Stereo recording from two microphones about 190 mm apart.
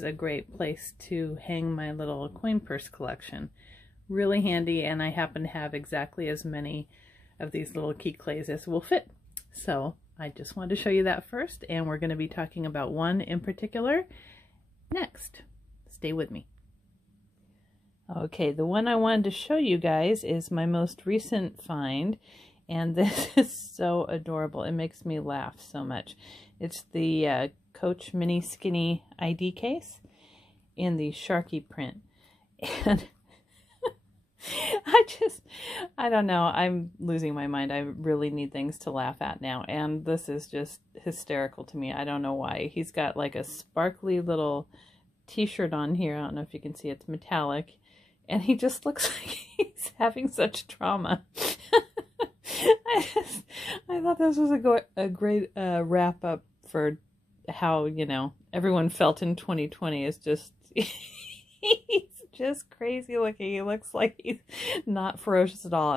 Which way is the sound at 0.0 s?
10° left (ahead or behind).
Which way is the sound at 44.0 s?
Centre (ahead or behind).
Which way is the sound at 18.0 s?
Centre (ahead or behind).